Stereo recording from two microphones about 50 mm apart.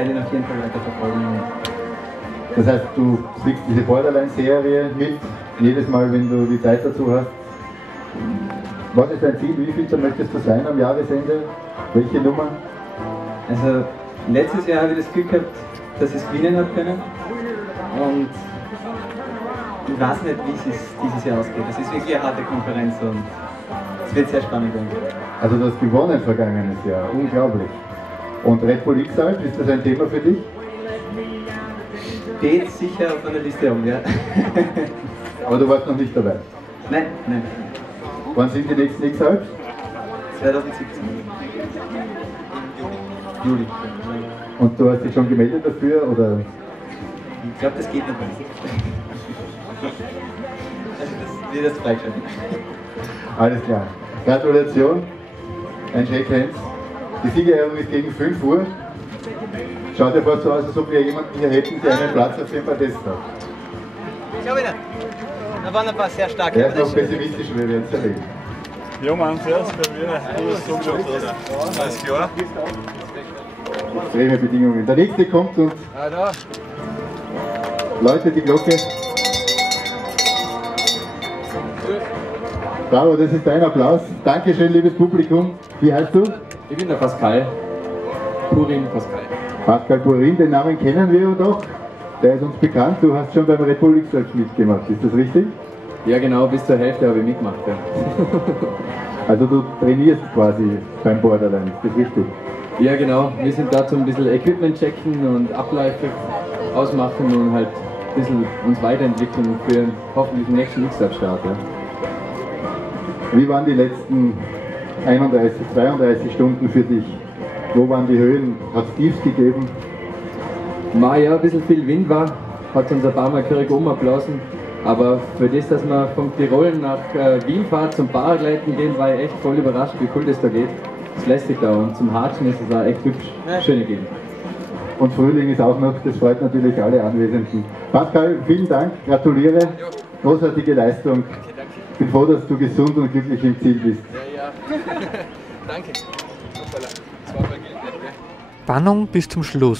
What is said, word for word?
auf jeden Fall weiter verfolgen. Das heißt, du fliegst diese Borderline-Serie mit, jedes Mal, wenn du die Zeit dazu hast. Was ist dein Ziel? Wie viel möchtest du sein am Jahresende? Welche Nummer? Also, letztes Jahr habe ich das Glück gehabt, dass ich es gewinnen habe können. Und ich weiß nicht, wie es dieses Jahr ausgeht. Das ist wirklich eine harte Konkurrenz und es wird sehr spannend werden. Also du hast gewonnen vergangenes Jahr, unglaublich. Und Red Bull X-Alp, ist das ein Thema für dich? Steht sicher auf einer Liste um, ja. Aber du warst noch nicht dabei? Nein, nein. Wann sind die nächsten X-Alps? zwanzig siebzehn. Juli. Und du hast dich schon gemeldet dafür, oder? Ich glaube, das geht noch nicht. Also das wird jetzt freigeschaltet. Alles klar. Gratulation. Ein Shake Hands. Die Siegerehrung ist gegen fünf Uhr. Schaut dir fast so aus, als ob wir jemanden hier hätten, der einen Platz auf dem Podest hat. Schau wieder. Da waren ein paar sehr starke. Er ist noch pessimistisch, wir werden es erleben. Ja, Mann, zuerst bei mir. Alles klar. Extreme Bedingungen. Der nächste kommt und läutet die Glocke. Bravo, das ist dein Applaus. Dankeschön, liebes Publikum. Wie heißt du? Ich bin der Pascal. Purin Pascal. Pascal Purin, den Namen kennen wir doch. Der ist uns bekannt. Du hast schon beim Red Bull X-Alp mitgemacht, ist das richtig? Ja genau, bis zur Hälfte habe ich mitgemacht. Ja. Also du trainierst quasi beim Borderline, ist das richtig? Ja genau, wir sind da zum ein bisschen Equipment checken und Abläufe ausmachen und halt ein bisschen uns weiterentwickeln für hoffentlich den nächsten X-Alp-Start. Ja. Wie waren die letzten einunddreißig, zweiunddreißig Stunden für dich? Wo waren die Höhen? Hat es Tiefs gegeben? Ma, ja, ein bisschen viel Wind war, hat uns ein paar Mal Kirche umgeblasen. Aber für das, dass man vom Tirol nach äh, Wien fahrt zum Paragleiten gehen, war ich echt voll überrascht, wie cool das da geht. Es lässt sich da und zum Hatschen ist es auch echt hübsch. Schöne Gegend. Und Frühling ist auch noch, das freut natürlich alle Anwesenden. Pascal, vielen Dank, gratuliere, großartige Leistung. Ich bin froh, dass du gesund und glücklich im Ziel bist. Ja, ja. Danke. Spannung bis zum Schluss.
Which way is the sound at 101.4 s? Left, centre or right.
Right.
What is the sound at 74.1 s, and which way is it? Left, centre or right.
Speech, right.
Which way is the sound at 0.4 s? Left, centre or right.
Right.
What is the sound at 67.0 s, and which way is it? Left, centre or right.
A man's voice, centre.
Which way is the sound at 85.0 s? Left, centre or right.
Right.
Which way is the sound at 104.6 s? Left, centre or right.
Right.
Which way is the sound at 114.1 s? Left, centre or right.
Right.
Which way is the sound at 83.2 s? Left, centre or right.
Right.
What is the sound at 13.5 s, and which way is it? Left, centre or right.
Speech, centre.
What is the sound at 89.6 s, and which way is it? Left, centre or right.
Speech, right.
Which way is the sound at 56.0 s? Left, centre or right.
Centre.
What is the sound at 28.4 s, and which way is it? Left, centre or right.
Speech, centre.